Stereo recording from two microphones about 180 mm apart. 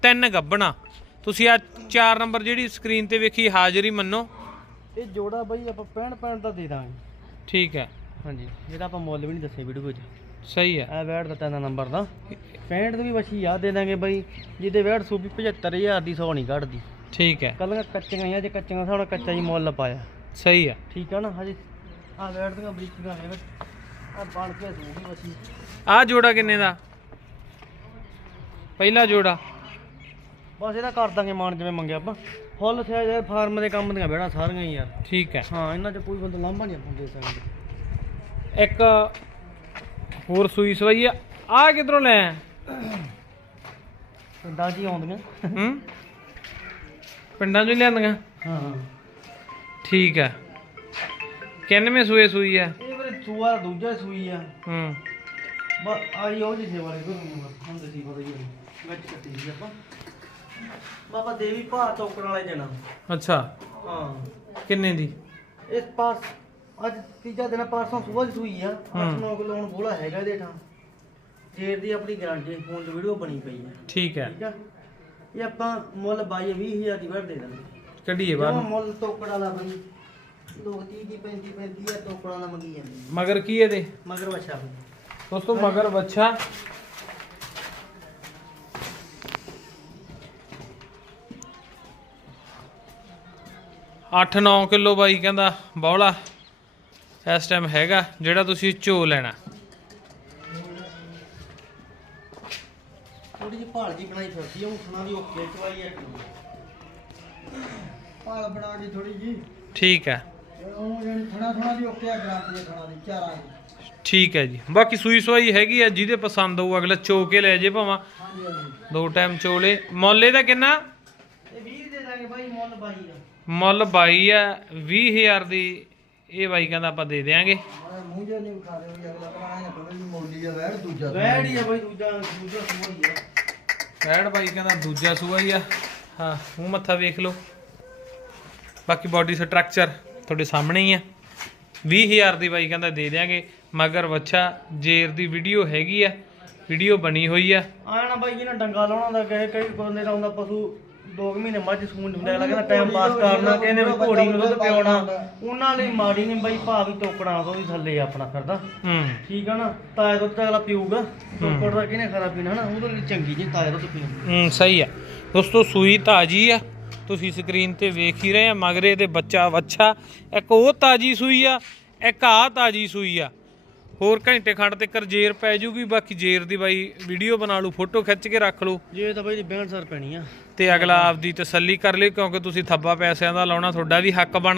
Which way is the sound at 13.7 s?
5° right (ahead or behind).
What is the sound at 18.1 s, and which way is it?
Speech, 35° left (ahead or behind).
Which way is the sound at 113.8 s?
Centre (ahead or behind).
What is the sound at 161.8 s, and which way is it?
A man's voice, 20° right (ahead or behind).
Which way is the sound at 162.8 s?
60° right (ahead or behind).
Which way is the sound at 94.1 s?
Centre (ahead or behind).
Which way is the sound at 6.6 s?
40° left (ahead or behind).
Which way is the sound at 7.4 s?
30° left (ahead or behind).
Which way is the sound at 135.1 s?
20° left (ahead or behind).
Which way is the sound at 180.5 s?
5° right (ahead or behind).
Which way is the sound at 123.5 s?
5° right (ahead or behind).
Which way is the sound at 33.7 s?
15° right (ahead or behind).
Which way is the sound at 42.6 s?
25° left (ahead or behind).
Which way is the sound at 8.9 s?
25° left (ahead or behind).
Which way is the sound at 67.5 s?
15° left (ahead or behind).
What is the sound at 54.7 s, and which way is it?
Speech, 15° right (ahead or behind).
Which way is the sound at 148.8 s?
10° right (ahead or behind).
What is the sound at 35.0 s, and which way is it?
Speech, 35° left (ahead or behind).